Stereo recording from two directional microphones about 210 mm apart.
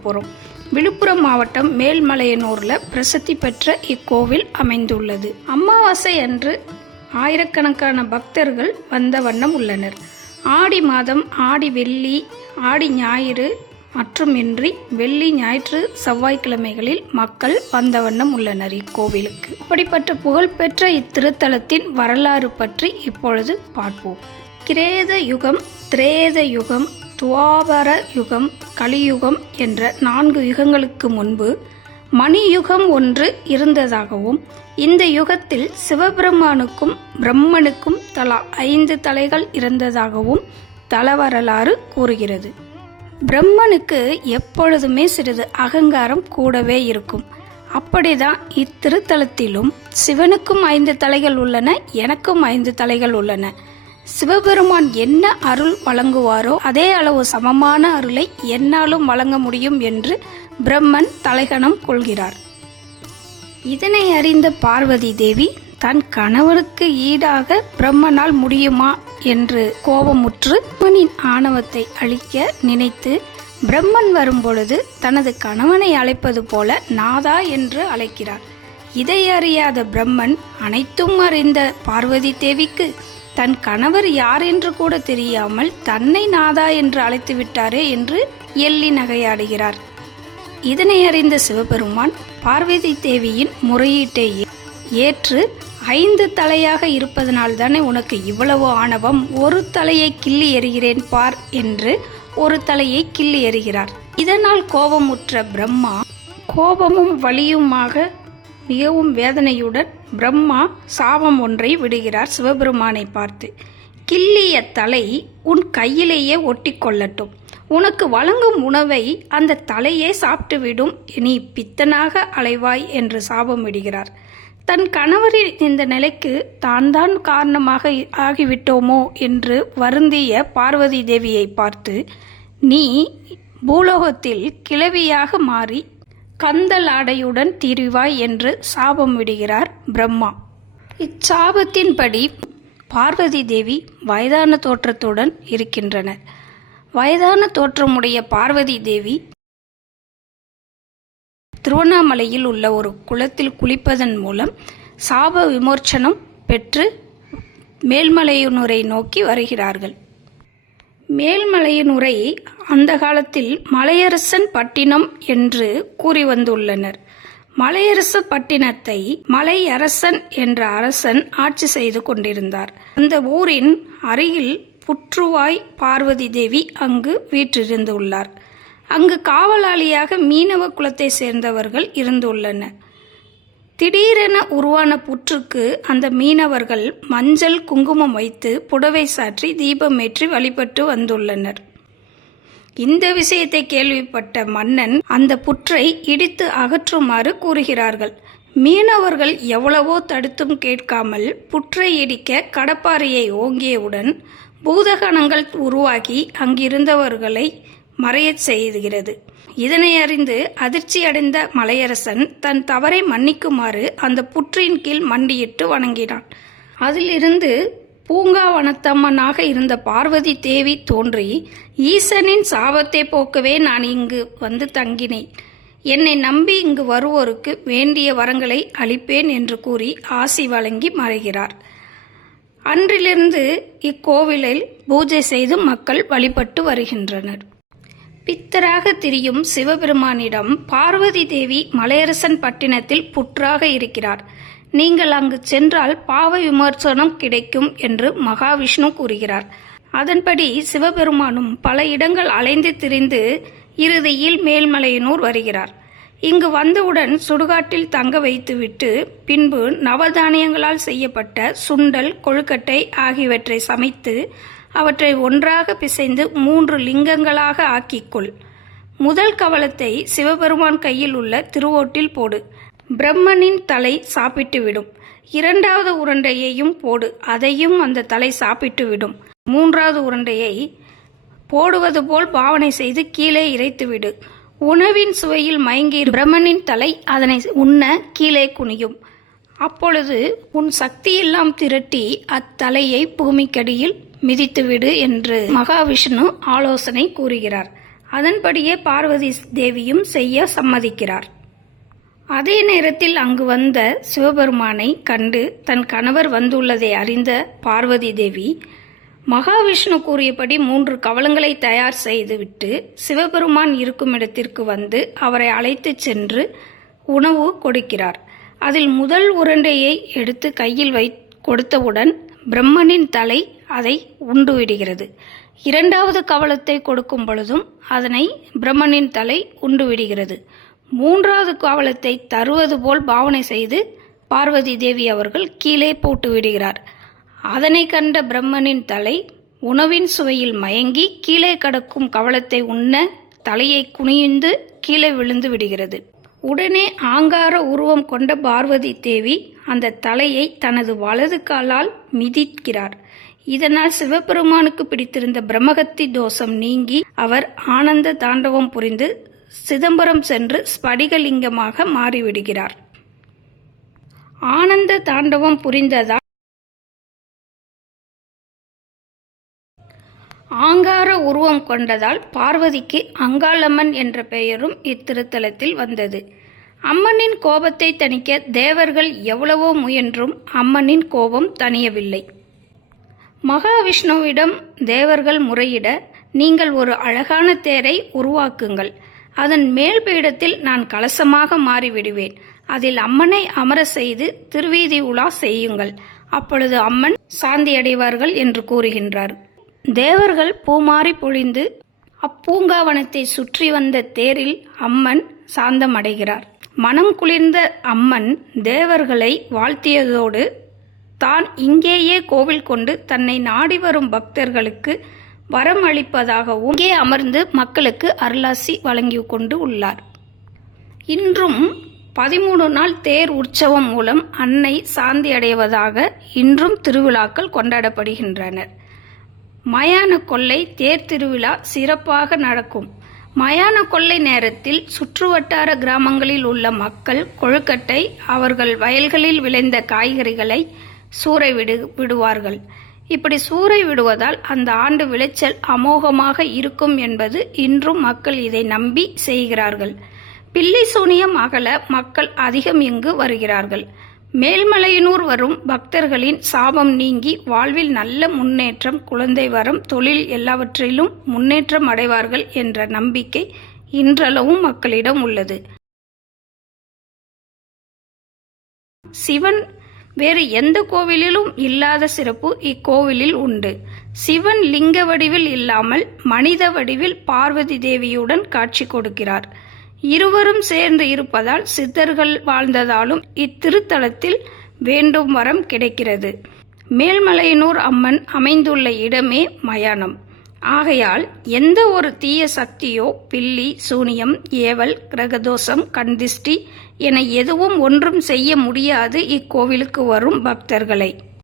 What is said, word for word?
போகிறோம். விழுப்புரம் மாவட்டம் மேல்மலையனூரில் பிரசித்தி பெற்ற இக்கோவில் அமைந்துள்ளது. அமாவாசை அன்று ஆயிரக்கணக்கான பக்தர்கள் வந்த வண்ணம் உள்ளனர். ஆடி மாதம் ஆடி வெள்ளி, ஆடி ஞாயிறு மற்றுமின்றி வெள்ளி, ஞாயிற்று, செவ்வாய்க்கிழமைகளில் மக்கள் வந்த வண்ணம் உள்ளனர் இக்கோவிலுக்கு. அப்படிப்பட்ட புகழ்பெற்ற இத்திருத்தலத்தின் வரலாறு பற்றி இப்பொழுது பார்ப்போம். கிரேத யுகம், திரேத யுகம், துவாபர யுகம், கலியுகம் என்ற நான்கு யுகங்களுக்கு முன்பு மணியுகம் ஒன்று இருந்ததாகவும், இந்த யுகத்தில் சிவபெருமானுக்கும் பிரம்மனுக்கும் தலா ஐந்து தலைகள் இருந்ததாகவும் தலவரலாறு கூறுகிறது. பிரம்மனுக்கு எப்பொழுதுமே சிறிது அகங்காரம் கூடவே இருக்கும். அப்படிதான் இத்திருத்தலத்திலும் சிவனுக்கும் ஐந்து தலைகள் உள்ளன, எனக்கும் ஐந்து தலைகள் உள்ளன. சிவபெருமான் என்ன அருள் வழங்குவாரோ அதே அளவு சமமான அருளை என்னாலும் வழங்க முடியும் என்று பிரம்மன் தலைகணம் கொள்கிறார். இதனை அறிந்த பார்வதி தேவி தன் கணவனுக்கு ஈடாக பிரம்மனால் முடியுமா என்று கோபமுற்று பிரம்மனின் ஆணவத்தை அழிக்க நினைத்து, பிரம்மன் வரும்பொழுது தனது கணவனை அழைப்பது போல நாதா என்று அழைக்கிறார். இதை அறியாத பிரம்மன் அனைத்தும் அறிந்த பார்வதி தேவிக்கு தன் கணவர் யார் என்று கூட தெரியாமல் தன்னை நாதா என்று அழைத்து விட்டாரே என்று எள்ளி நகையாடுகிறார். இதனை அறிந்த சிவபெருமான் பார்வதி தேவியின் முறையீட்டை ஏற்று, ஐந்து தலையாக இருப்பதனால் தானே உனக்கு இவ்வளவு ஆணவம், ஒரு தலையை கிள்ளி எறிகிறேன் பார் என்று ஒரு தலையை கிள்ளி எறிகிறார். இதனால் கோபமுற்ற பிரம்மா கோபமும் வலியுமாக மிகவும் வேதனையுடன் பிரம்மா சாபம் ஒன்றை விடுகிறார் சிவபெருமானை பார்த்து. கிள்ளிய தலை உன் கையிலேயே ஒட்டி கொள்ளட்டும், உனக்கு வழங்கும் உணவை அந்த தலையே சாப்பிட்டு விடும், நீ பித்தனாக அலைவாய் என்று சாபம் விடுகிறார். தன் கணவரின் இந்த நிலைக்கு தான் தான் காரணமாக ஆகிவிட்டோமோ என்று வருந்திய பார்வதி தேவியை பார்த்து, நீ பூலோகத்தில் கிழவியாக மாறி கந்தல் ஆடையுடன் திரிவாய் என்று சாபம் விடுகிறார் பிரம்மா. இச்சாபத்தின்படி பார்வதி தேவி வயதான தோற்றத்துடன் இருக்கின்றனர். வயதான தோற்றமுடைய பார்வதி தேவி திருவண்ணாமலையில் உள்ள ஒரு குளத்தில் குளிப்பதன் மூலம் சாப விமோச்சனம் பெற்று மேல்மலையனூரை நோக்கி வருகிறார்கள். மேல்மலையனூரை அந்த காலத்தில் மலையரசன் பட்டினம் என்று கூறி வந்துள்ளனர். மலையரச பட்டினத்தை மலையரசன் என்ற அரசன் ஆட்சி செய்து கொண்டிருந்தார். அந்த ஊரின் அருகில் புற்றுவாய் பார்வதி தேவி அங்கு வீற்றிருந்துள்ளார். அங்கு காவலாளியாக மீனவ குலத்தை சேர்ந்தவர்கள் இருந்துள்ளனர். திடீரென உருவான புற்றுக்கு அந்த மீனவர்கள் மஞ்சள் குங்குமம் வைத்து புடவை சாற்றி தீபமேற்றி வழிபட்டு வந்துள்ளனர். இந்த விஷயத்தை கேள்விப்பட்ட மன்னன் அந்த புற்றை இடித்து அகற்றுமாறு கூறுகிறார்கள். மீனவர்கள் எவ்வளவோ தடுத்தும் கேட்காமல் புற்றை இடிக்க கடப்பாறையை ஓங்கியவுடன் பூதகணங்கள் உருவாகி அங்கிருந்தவர்களை மறையச் செய்கிறது. இதனை அறிந்து அதிர்ச்சி அடைந்த மலையரசன் தன் தவறை மன்னிக்குமாறு அந்த புற்றின் கீழ் மண்டியிட்டு வணங்கினான். அதிலிருந்து பூங்காவனத்தம்மனாக இருந்த பார்வதி தேவி தோன்றி, ஈசனின் சாபத்தை போக்கவே நான் இங்கு வந்து தங்கினேன், என்னை நம்பி இங்கு வருவோருக்கு வேண்டிய வரங்களை அளிப்பேன் என்று கூறி ஆசி வழங்கி மறைகிறார். அன்றிலிருந்து இக்கோவிலில் பூஜை செய்து மக்கள் வழிபட்டு வருகின்றனர். பித்தராக திரியும் சிவபெருமானிடம் பார்வதி தேவி மலையரசன் பட்டினத்தில் புற்றாக இருக்கிறார், நீங்கள் அங்கு சென்றால் பாவ விமோசனம் கிடைக்கும் என்று மகாவிஷ்ணு கூறுகிறார். அதன்படி சிவபெருமானும் பல இடங்கள் அலைந்து திரிந்து இறுதியில் மேல்மலையனூர் வருகிறார். இங்கு வந்தவுடன் சுடுகாட்டில் தங்க வைத்துவிட்டு பின்பு நவதானியங்களால் செய்யப்பட்ட சுண்டல், கொழுக்கட்டை ஆகியவற்றை சமைத்து அவற்றை ஒன்றாக பிசைந்து மூன்று லிங்கங்களாக ஆக்கிக்கொள். முதல் கவளத்தை சிவபெருமான் கையில் உள்ள திருவோட்டில் போடு. பிரம்மனின் தலை சாப்பிட்டு விடும். இரண்டாவது உருண்டையையும் போடு. அதையும் அந்த தலை சாப்பிட்டு விடும். மூன்றாவது உருண்டையை போடுவது போல் பாவனை செய்து கீழே இறைத்துவிடு. உணவின் சுவையில் மயங்கி பிரம்மனின் தலை அதனை உண்ண கீழே குனியும். அப்பொழுது உன் சக்தியெல்லாம் திரட்டி அத்தலையை பூமிக்கடியில் மிதித்துவிடு என்று மகாவிஷ்ணு ஆலோசனை கூறுகிறார். அதன்படியே பார்வதி தேவியும் செய்ய சம்மதிக்கிறார். அதே நேரத்தில் அங்கு வந்த சிவபெருமானை கண்டு தன் கணவர் வந்துள்ளதை அறிந்த பார்வதி தேவி மகாவிஷ்ணு கூறியபடி மூன்று கவளங்களை தயார் செய்துவிட்டு சிவபெருமான் இருக்கும் இடத்திற்கு வந்து அவரை அழைத்து சென்று உணவு கொடுக்கிறார். அதில் முதல் உருண்டையை எடுத்து கையில் வை கொடுத்தவுடன் பிரம்மனின் தலை அதை உண்டுவிடுகிறது. இரண்டாவது கவளத்தை கொடுக்கும் பொழுதும் அதனை பிரம்மனின் தலை உண்டுவிடுகிறது. மூன்றாவது கவளத்தை தருவது போல் பாவனை செய்து பார்வதி தேவி அவர்கள் கீழே போட்டு விடுகிறார். அதனை கண்ட பிரம்மனின் தலை உணவின் சுவையில் மயங்கி கீழே கடக்கும் கவளத்தை உண்ண தலையை குனிந்து கீழே விழுந்து விடுகிறது. உடனே ஆங்கார உருவம் கொண்ட பார்வதி தேவி அந்த தலையை தனது வலது காலால் மிதிக்கிறார். இதனால் சிவபெருமானுக்கு பிடித்திருந்த பிரம்மகத்தி தோஷம் நீங்கி அவர் ஆனந்த தாண்டவம் புரிந்து சிதம்பரம் சென்று ஸ்படிகலிங்கமாக மாறிவிடுகிறார். ஆனந்த தாண்டவம் புரிந்ததால் ஆங்கார உருவம் கொண்டதால் பார்வதிக்கு அங்காளம்மன் என்ற பெயரும் இத்திருத்தலத்தில் வந்தது. அம்மனின் கோபத்தை தணிக்க தேவர்கள் எவ்வளவோ முயன்றும் அம்மனின் கோபம் தணியவில்லை. மகாவிஷ்ணுவிடம் தேவர்கள் முறையிட, நீங்கள் ஒரு அழகான தேரை உருவாக்குங்கள், அதன் மேல் பீடத்தில் நான் கலசமாக மாறிவிடுவேன், அதில் அம்மனை அமர செய்து திருவீதி உலா செய்யுங்கள், அப்பொழுது அம்மன் சாந்தியடைவார்கள் என்று கூறுகின்றார். தேவர்கள் பூமாரி பொழிந்து அப்பூங்காவனத்தை சுற்றி வந்த தேரில் அம்மன் சாந்தமடைகிறார். மனம் குளிர்ந்த அம்மன் தேவர்களை வாழ்த்தியதோடு தான் இங்கேயே கோவில் கொண்டு தன்னை நாடி வரும் பக்தர்களுக்கு வரம் அளிப்பதாகவும் இங்கே அமர்ந்து மக்களுக்கு அருளாசி வழங்கி கொண்டு உள்ளார். இன்றும் பதிமூணு நாள் தேர் உற்சவம் மூலம் அன்னை சாந்தி அடைவதாக இன்றும் திருவிழாக்கள் கொண்டாடப்படுகின்றன. மயான கொள்ளை தேர் திருவிழா சிறப்பாக நடக்கும். மயான கொள்ளை நேரத்தில் சுற்றுவட்டார கிராமங்களில் உள்ள மக்கள் கொழுக்கட்டை, அவர்கள் வயல்களில் விளைந்த காய்கறிகளை சூறை விடு விடுவார்கள். இப்படி சூறை விடுவதால் அந்த ஆண்டு விளைச்சல் அமோகமாக இருக்கும் என்பது இன்றும் மக்கள் இதை நம்பி செய்கிறார்கள். பில்லி சூனியம் அகல மக்கள் அதிகம் இங்கு வருகிறார்கள். மேல்மலையனூர் வரும் பக்தர்களின் சாபம் நீங்கி வாழ்வில் நல்ல முன்னேற்றம், குழந்தை வரம், தொழில் எல்லாவற்றிலும் முன்னேற்றம் அடைவார்கள் என்ற நம்பிக்கை இன்றளவும் மக்களிடம் உள்ளது. சிவன் வேறு எந்த கோவிலிலும் இல்லாத சிறப்பு இக்கோவிலில் உண்டு. சிவன் லிங்க வடிவில் இல்லாமல் மனித வடிவில் பார்வதி தேவியுடன் காட்சி கொடுக்கிறார். இருவரும் சேர்ந்து இருப்பதால் சித்தர்கள் வாழ்ந்ததாலும் இத்திருத்தலத்தில் வேண்டும் வரம் கிடைக்கிறது. மேல்மலையனூர் அம்மன் அமைந்துள்ள இடமே மயானம். ஆகையால் எந்த ஒரு தீய சக்தியோ, பில்லி சூனியம், ஏவல், கிரகதோஷம், கண்திஷ்டி என எதுவும் ஒன்றும் செய்ய முடியாது இக்கோவிலுக்கு வரும் பக்தர்களை.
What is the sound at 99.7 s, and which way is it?
A woman's voice, 35° right (ahead or behind).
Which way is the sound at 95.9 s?
35° right (ahead or behind).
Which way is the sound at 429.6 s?
35° right (ahead or behind).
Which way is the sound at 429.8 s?
45° right (ahead or behind).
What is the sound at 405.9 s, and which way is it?
A woman's voice, 30° right (ahead or behind).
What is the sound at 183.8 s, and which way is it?
A woman's voice, 40° right (ahead or behind).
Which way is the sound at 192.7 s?
30° right (ahead or behind).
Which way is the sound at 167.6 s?
40° right (ahead or behind).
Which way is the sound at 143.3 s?
40° right (ahead or behind).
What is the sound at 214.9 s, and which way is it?
A woman's voice, 35° right (ahead or behind).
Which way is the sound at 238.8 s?
35° right (ahead or behind).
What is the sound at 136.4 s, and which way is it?
A woman's voice, 25° right (ahead or behind).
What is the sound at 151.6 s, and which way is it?
A woman's voice, 40° right (ahead or behind).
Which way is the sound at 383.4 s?
30° right (ahead or behind).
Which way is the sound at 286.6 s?
35° right (ahead or behind).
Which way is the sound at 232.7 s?
35° right (ahead or behind).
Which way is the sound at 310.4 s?
30° right (ahead or behind).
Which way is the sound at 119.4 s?
35° right (ahead or behind).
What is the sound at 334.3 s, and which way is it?
A woman's voice, 25° right (ahead or behind).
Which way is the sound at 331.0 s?
25° right (ahead or behind).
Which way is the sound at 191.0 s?
40° right (ahead or behind).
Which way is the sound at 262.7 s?
40° right (ahead or behind).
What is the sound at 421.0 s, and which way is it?
A woman's voice, 25° right (ahead or behind).